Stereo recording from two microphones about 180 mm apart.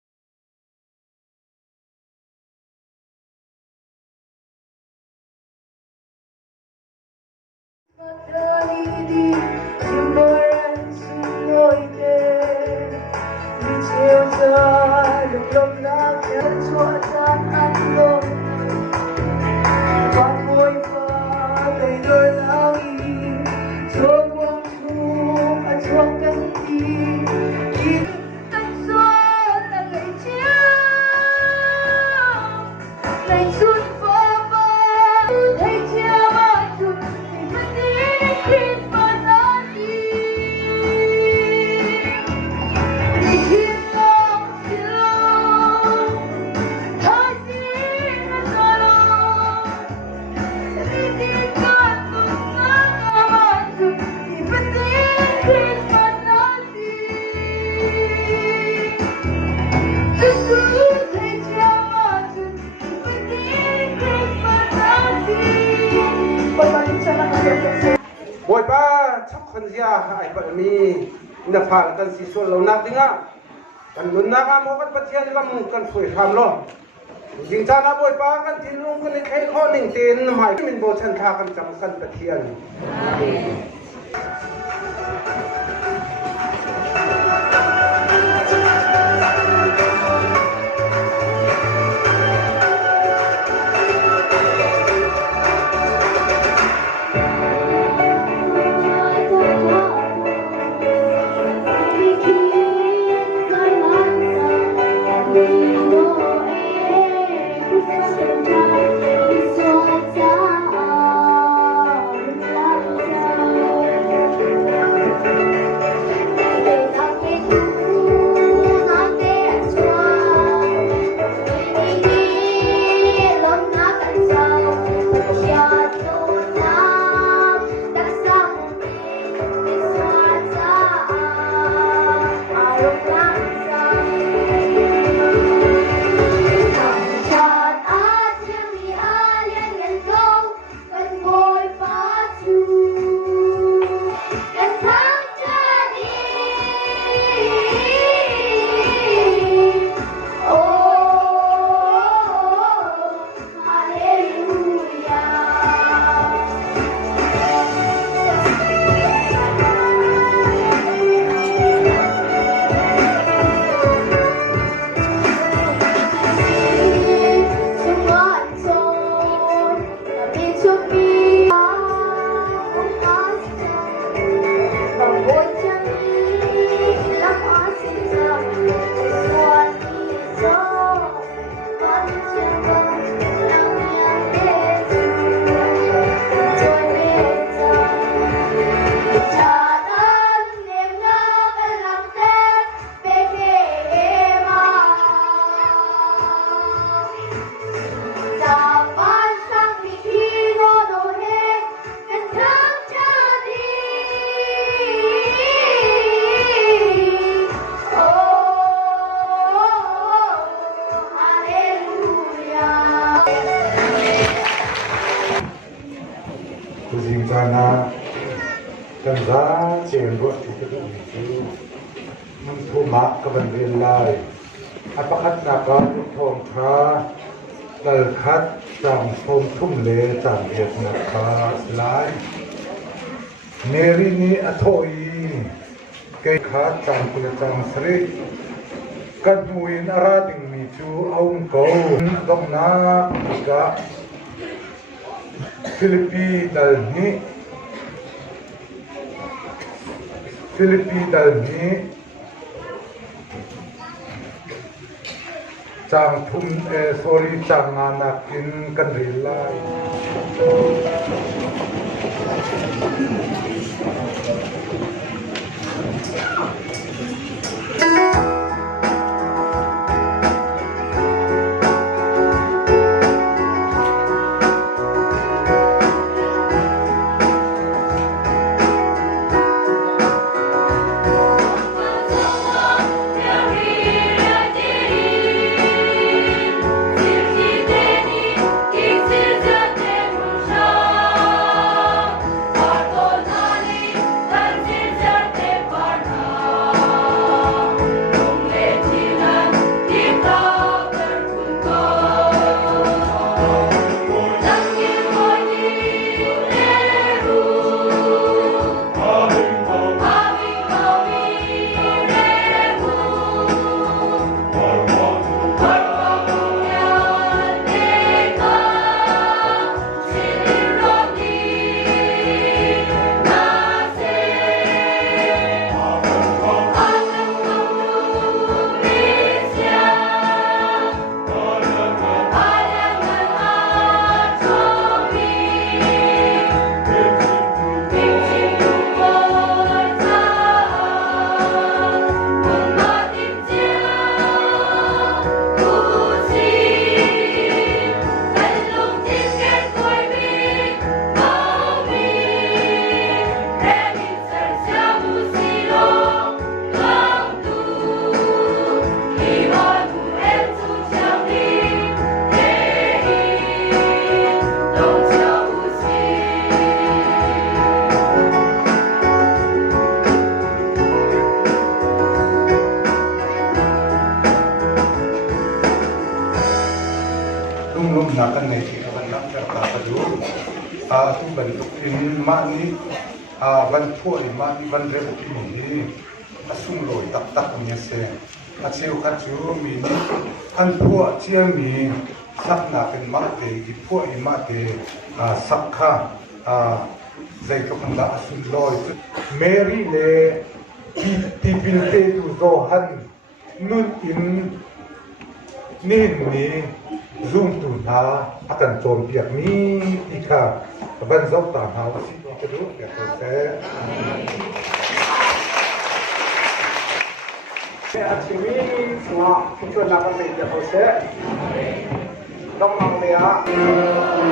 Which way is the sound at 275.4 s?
55° right (ahead or behind).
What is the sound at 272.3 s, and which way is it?
Music, 55° right (ahead or behind).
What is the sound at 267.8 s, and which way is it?
Music, 60° right (ahead or behind).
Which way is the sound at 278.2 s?
60° right (ahead or behind).